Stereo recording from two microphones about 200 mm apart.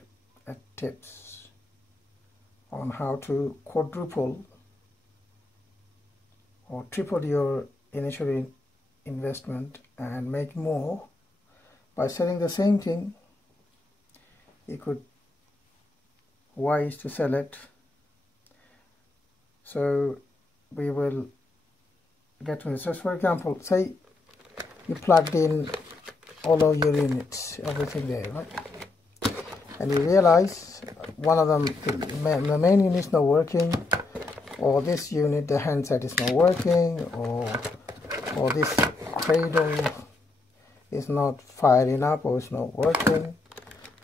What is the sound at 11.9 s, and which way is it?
Speech, 15° left (ahead or behind).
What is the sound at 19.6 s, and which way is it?
Speech, 5° left (ahead or behind).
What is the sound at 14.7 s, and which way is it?
Speech, 10° left (ahead or behind).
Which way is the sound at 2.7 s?
10° left (ahead or behind).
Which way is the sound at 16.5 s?
10° left (ahead or behind).